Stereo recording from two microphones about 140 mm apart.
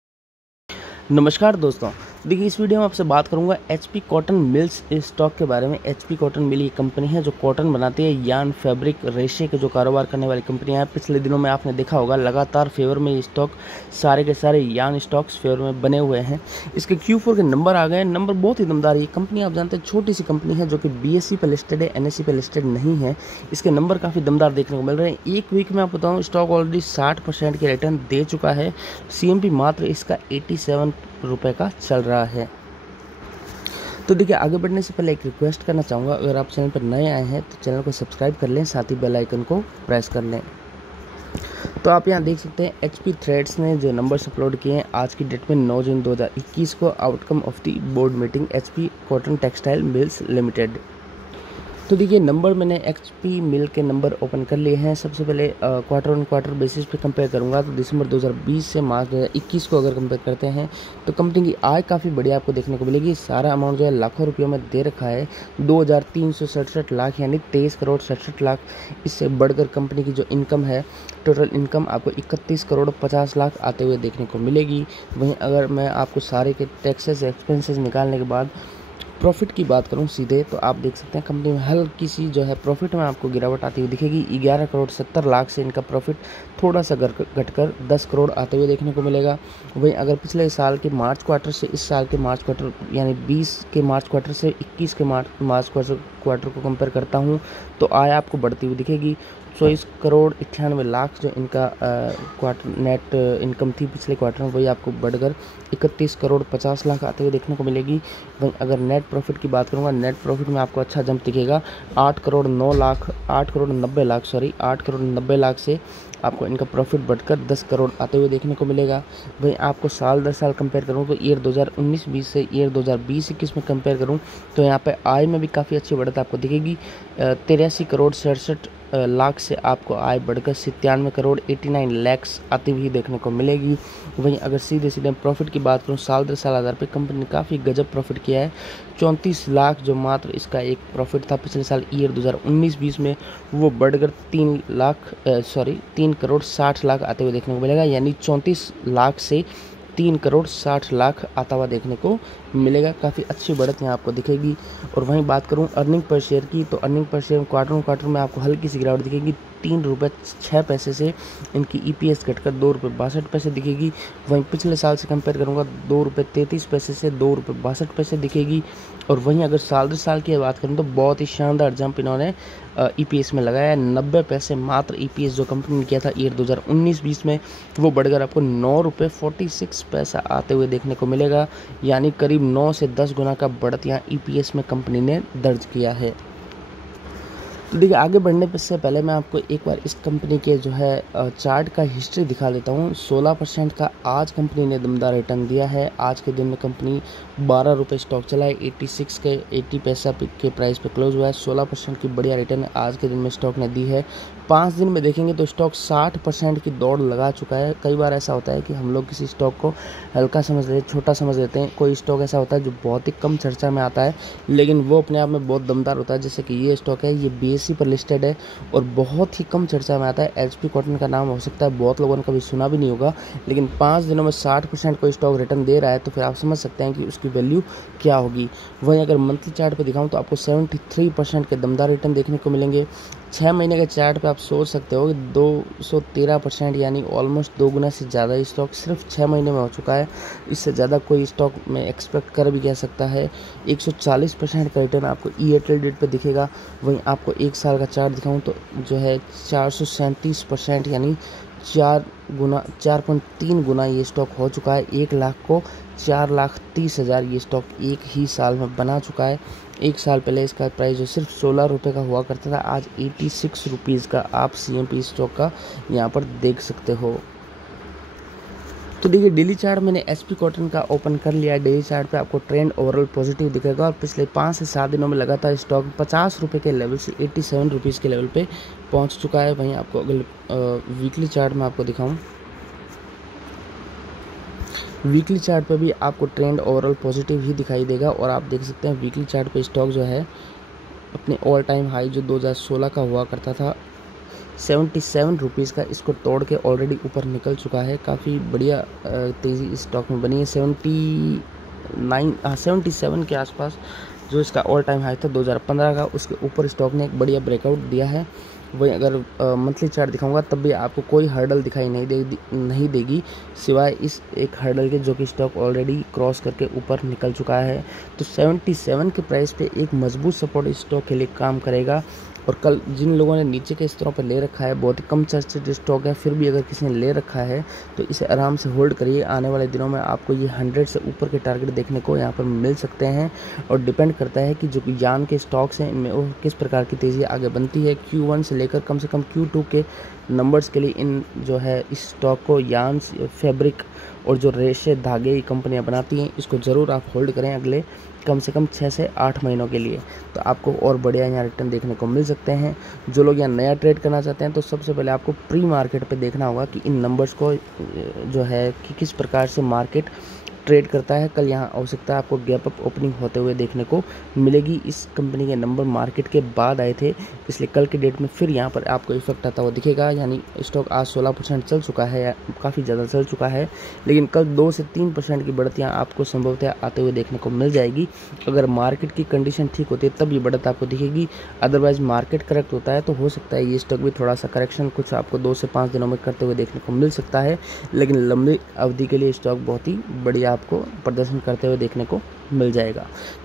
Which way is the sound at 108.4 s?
25° right (ahead or behind).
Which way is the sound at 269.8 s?
40° right (ahead or behind).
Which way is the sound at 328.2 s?
25° right (ahead or behind).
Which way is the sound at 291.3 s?
40° right (ahead or behind).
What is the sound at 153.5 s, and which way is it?
Speech, 20° right (ahead or behind).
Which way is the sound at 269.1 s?
20° right (ahead or behind).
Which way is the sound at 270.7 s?
20° right (ahead or behind).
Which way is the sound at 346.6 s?
40° right (ahead or behind).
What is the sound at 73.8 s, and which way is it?
Speech, 35° right (ahead or behind).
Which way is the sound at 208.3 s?
20° right (ahead or behind).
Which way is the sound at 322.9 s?
45° right (ahead or behind).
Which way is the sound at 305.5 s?
10° right (ahead or behind).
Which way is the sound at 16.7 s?
25° right (ahead or behind).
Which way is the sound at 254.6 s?
25° right (ahead or behind).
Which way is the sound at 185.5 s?
30° right (ahead or behind).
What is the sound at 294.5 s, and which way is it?
Speech, 15° right (ahead or behind).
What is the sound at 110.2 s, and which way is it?
Speech, 5° right (ahead or behind).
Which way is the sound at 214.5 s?
45° right (ahead or behind).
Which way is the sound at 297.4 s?
40° right (ahead or behind).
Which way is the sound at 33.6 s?
25° right (ahead or behind).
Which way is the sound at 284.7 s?
35° right (ahead or behind).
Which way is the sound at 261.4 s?
20° right (ahead or behind).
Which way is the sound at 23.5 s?
15° right (ahead or behind).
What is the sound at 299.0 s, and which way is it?
Speech, 25° right (ahead or behind).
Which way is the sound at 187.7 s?
20° right (ahead or behind).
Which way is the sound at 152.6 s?
40° right (ahead or behind).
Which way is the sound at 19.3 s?
40° right (ahead or behind).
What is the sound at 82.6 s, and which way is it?
Speech, 15° right (ahead or behind).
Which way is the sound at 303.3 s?
Centre (ahead or behind).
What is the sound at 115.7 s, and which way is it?
Speech, 15° right (ahead or behind).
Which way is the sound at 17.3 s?
10° right (ahead or behind).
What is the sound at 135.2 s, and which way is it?
Speech, centre (ahead or behind).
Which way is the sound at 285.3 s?
25° right (ahead or behind).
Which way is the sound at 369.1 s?
35° right (ahead or behind).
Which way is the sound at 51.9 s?
40° right (ahead or behind).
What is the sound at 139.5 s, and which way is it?
Speech, 10° right (ahead or behind).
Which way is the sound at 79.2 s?
45° right (ahead or behind).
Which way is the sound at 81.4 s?
35° right (ahead or behind).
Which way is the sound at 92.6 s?
20° right (ahead or behind).